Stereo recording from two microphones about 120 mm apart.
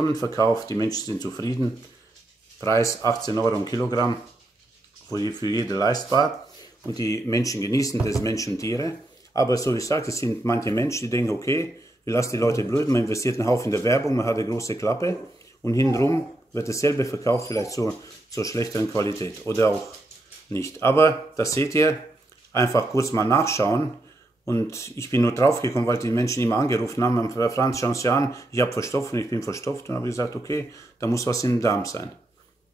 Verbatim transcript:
Verkauf, die Menschen sind zufrieden. Preis achtzehn Euro im Kilogramm, für jede leistbar. Und die Menschen genießen das, Menschen und Tiere. Aber so wie ich sage, es sind manche Menschen, die denken, okay, wir lassen die Leute blöden, man investiert einen Haufen in der Werbung, man hat eine große Klappe und hintenrum wird dasselbe verkauft, vielleicht zur, zur schlechteren Qualität oder auch nicht. Aber das seht ihr, einfach kurz mal nachschauen. Und ich bin nur drauf gekommen, weil die Menschen immer angerufen haben, Franz, schauen Sie an, ich habe verstopft und ich bin verstopft. Und habe gesagt, okay, da muss was im Darm sein.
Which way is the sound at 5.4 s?
30° left (ahead or behind).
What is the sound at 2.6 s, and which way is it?
Speech, 25° left (ahead or behind).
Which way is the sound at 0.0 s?
30° left (ahead or behind).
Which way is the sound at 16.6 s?
25° left (ahead or behind).